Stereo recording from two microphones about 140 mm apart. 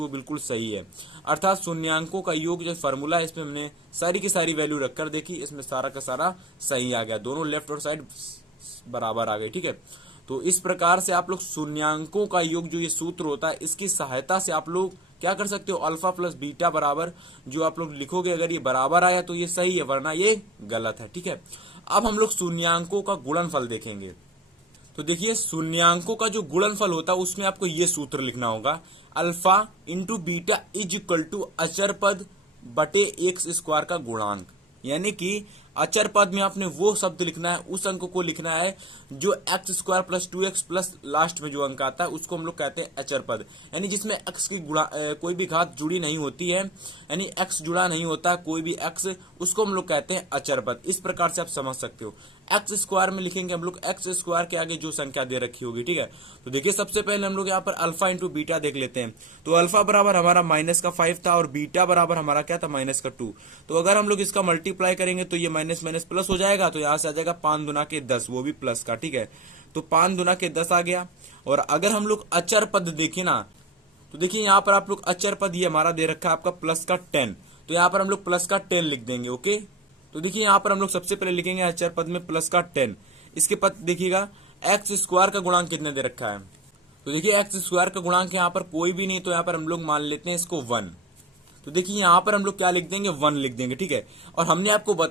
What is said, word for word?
वो बिल्कुल सही है। अर्थात शून्यांकों का योग जो फॉर्मूला है इसमें हमने सारी की सारी वैल्यू रखकर देखी, इसमें सारा का सारा सही आ गया, दोनों लेफ्ट और साइड बराबर आ गए। ठीक है, तो इस प्रकार से आप लोग शून्यांकों का योग जो ये सूत्र होता है इसकी सहायता से आप लोग क्या कर सकते हो, अल्फा प्लस बीटा बराबर जो आप लोग लिखोगे, अगर ये बराबर आया तो ये सही है, वरना ये गलत है। ठीक है, अब हम लोग शून्यांकों का गुणनफल देखेंगे। तो देखिए शून्यांकों का जो गुणनफल होता है उसमें आपको ये सूत्र लिखना होगा, alpha into beta is equal to अचर पद बटे एक्स स्क्वायर का गुणांक। यानी कि अचर पद में आपने वो शब्द लिखना है, उस अंक को लिखना है जो x square plus two x plus last में जो अंक आता है उसको हम लोग कहते हैं अचर पद, यानी जिसमें एक्स की गुणा कोई भी घात जुड़ी नहीं होती है, यानी एक्स जुड़ा नहीं होता कोई भी एक्स, उसको हम लोग कहते हैं अचर पद। इस प्रकार से आप समझ सकते हो। एक्स स्क्वायर में लिखेंगे हम लोग एक्स स्क्वायर के आगे जो संख्या दे रखी होगी। ठीक है, तो देखिए सबसे पहले हम लोग यहाँ पर अल्फा इंटू बीटा देख लेते हैं। तो अल्फा बराबर हमारा माइनस का फाइव था और बीटा बराबर हमारा क्या था, माइनस का टू। तो अगर हम लोग इसका मल्टीप्लाई करेंगे तो ये माइनस माइनस प्लस हो जाएगा, तो यहाँ से आ जाएगा पांच दुना के दस, वो भी प्लस का। ठीक है, तो पांच दुना के दस आ गया। और अगर हम लोग अचर पद देखें ना, तो देखिए यहाँ पर आप लोग अचर पद ये हमारा दे रखा है आपका प्लस का टेन, तो यहाँ पर हम लोग प्लस का टेन लिख देंगे। ओके, तो देखिए यहाँ पर हम लोग सबसे पहले लिखेंगे अचर पद में प्लस का टेन। इसके पद देखिएगा एक्स स्क्वायर का गुणांक कितने दे रखा है, तो देखिए एक्स स्क्वायर का गुणांक यहाँ पर कोई भी नहीं, तो यहाँ पर हम लोग मान लेते हैं इसको वन। तो देखिए यहाँ पर हम लोग क्या लिख देंगे, वन लिख देंगे। ठीक है, और हमने आपको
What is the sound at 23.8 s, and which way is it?
Speech, 35° right (ahead or behind).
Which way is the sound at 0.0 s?
35° right (ahead or behind).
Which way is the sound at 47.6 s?
35° right (ahead or behind).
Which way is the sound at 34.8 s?
50° right (ahead or behind).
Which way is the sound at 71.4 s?
55° right (ahead or behind).